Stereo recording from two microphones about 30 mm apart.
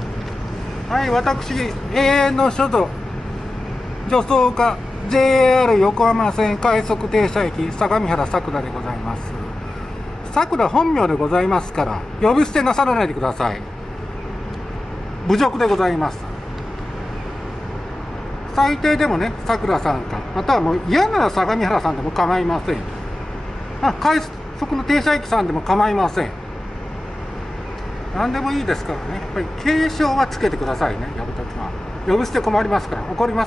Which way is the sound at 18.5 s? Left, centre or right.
Centre.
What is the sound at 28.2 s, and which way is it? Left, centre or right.
A woman's voice, centre.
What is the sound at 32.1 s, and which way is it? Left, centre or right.
A woman's voice, centre.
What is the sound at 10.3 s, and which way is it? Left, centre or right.
A man's voice, left.